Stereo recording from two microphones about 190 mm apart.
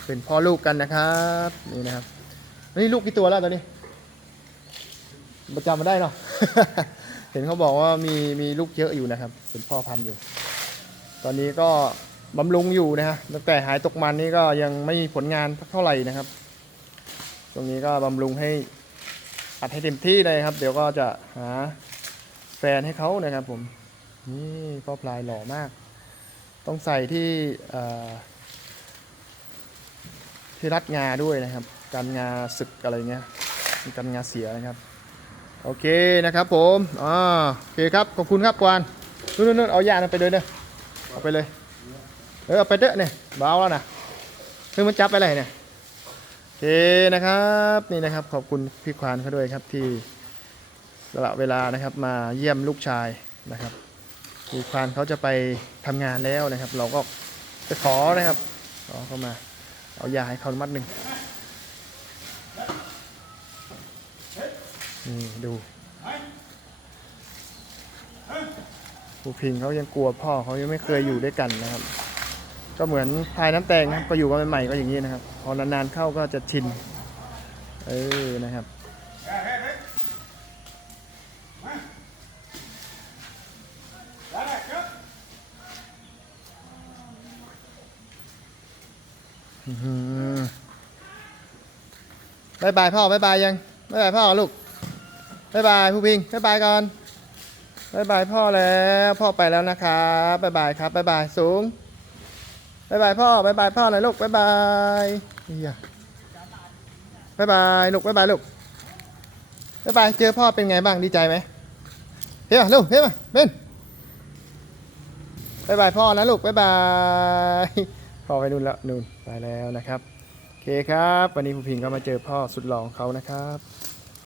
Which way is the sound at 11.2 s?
20° left (ahead or behind).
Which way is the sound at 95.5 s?
15° left (ahead or behind).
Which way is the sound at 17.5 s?
15° left (ahead or behind).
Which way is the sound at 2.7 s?
20° left (ahead or behind).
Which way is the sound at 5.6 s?
20° left (ahead or behind).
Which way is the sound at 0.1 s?
20° left (ahead or behind).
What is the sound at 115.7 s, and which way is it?
Speech, 15° left (ahead or behind).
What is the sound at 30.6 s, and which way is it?
Speech, 15° left (ahead or behind).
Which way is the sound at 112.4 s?
15° left (ahead or behind).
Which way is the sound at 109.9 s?
15° left (ahead or behind).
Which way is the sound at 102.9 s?
15° left (ahead or behind).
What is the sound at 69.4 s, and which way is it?
Speech, 10° left (ahead or behind).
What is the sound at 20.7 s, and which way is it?
Speech, 10° left (ahead or behind).